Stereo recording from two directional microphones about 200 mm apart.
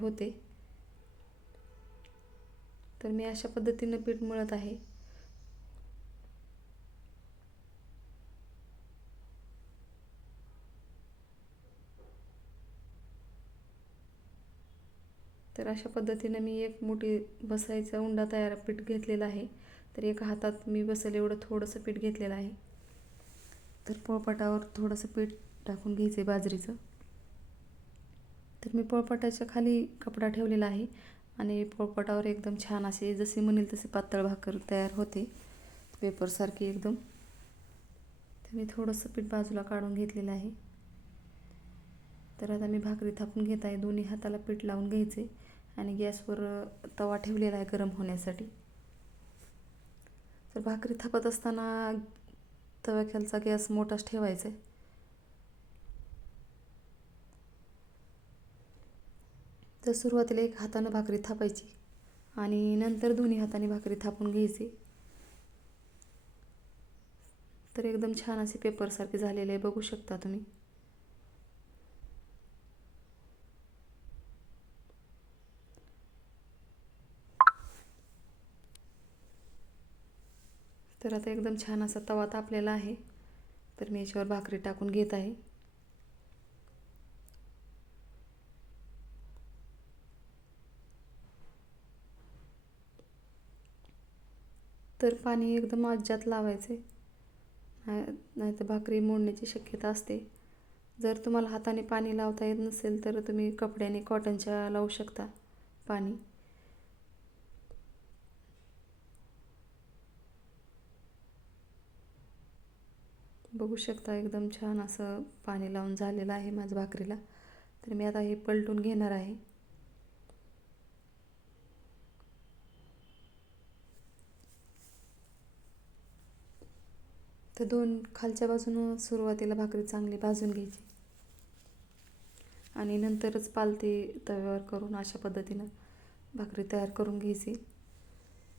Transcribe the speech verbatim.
होते. तर मी अशा पद्धतीनं पीठ मळत आहे. तर अशा पद्धतीने मी एक मोठी बसायचा उंडा तयार पीठ घेतलेला आहे. तर एका हातात मी बसेल एवढं थोडंसं पीठ घेतलेलं आहे. तर पोळपाटावर थोडंसं पीठ टाकून घ्यायचं बाजरीचं. तर मी पोळपाटाच्या खाली कपडा ठेवलेला आहे आणि पोळपाटावर एकदम छान असे जसे म्हणेल तसे पातळ भाकर तयार होते, पेपरसारखी एकदम. तर मी थोडंसं पीठ बाजूला काढून घेतलेलं आहे. तर आता मी भाकरी थापून घेत आहे. दोन्ही हाताला पीठ लावून घ्यायचे आणि गॅसवर तवा ठेवलेला आहे गरम होण्यासाठी. तर भाकरी थापत असताना तव्याखालचा गॅस मोठाच ठेवायचा आहे. तर सुरुवातीला एक हातानं भाकरी थापायची आणि नंतर दोन्ही हाताने भाकरी थापून घ्यायची. तर एकदम छान असे पेपरसारखे झालेले आहे, बघू शकता तुम्ही. तर आता एकदम छान असा तवा तापलेला आहे. तर मी याच्यावर भाकरी टाकून घेत आहे. तर पाणी एकदम अज्जात लावायचे, नाही तर भाकरी मोडण्याची शक्यता असते. जर तुम्हाला हाताने पाणी लावता येत नसेल तर तुम्ही कपड्याने कॉटनच्या लावू शकता पाणी. बघू शकता एकदम छान असं पाणी लावून झालेलं आहे माझ्या भाकरीला. तर मी आता हे पलटून घेणार आहे. तर दोन खालच्या बाजूनं सुरुवातीला भाकरी चांगली भाजून घ्यायची आणि नंतरच पालती तव्यावर करून अशा पद्धतीनं भाकरी तयार करून घ्यायची.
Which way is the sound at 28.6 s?
10° right (ahead or behind).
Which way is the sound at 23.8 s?
15° right (ahead or behind).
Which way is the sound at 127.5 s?
15° right (ahead or behind).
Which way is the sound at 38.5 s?
10° right (ahead or behind).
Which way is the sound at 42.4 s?
10° right (ahead or behind).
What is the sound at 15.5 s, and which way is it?
Speech, 5° right (ahead or behind).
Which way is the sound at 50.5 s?
15° right (ahead or behind).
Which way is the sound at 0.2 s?
5° right (ahead or behind).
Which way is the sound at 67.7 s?
10° right (ahead or behind).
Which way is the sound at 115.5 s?
10° right (ahead or behind).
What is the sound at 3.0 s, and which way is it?
A woman's voice, 5° right (ahead or behind).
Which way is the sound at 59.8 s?
15° right (ahead or behind).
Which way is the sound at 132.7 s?
10° right (ahead or behind).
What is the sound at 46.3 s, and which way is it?
A woman's voice, 10° right (ahead or behind).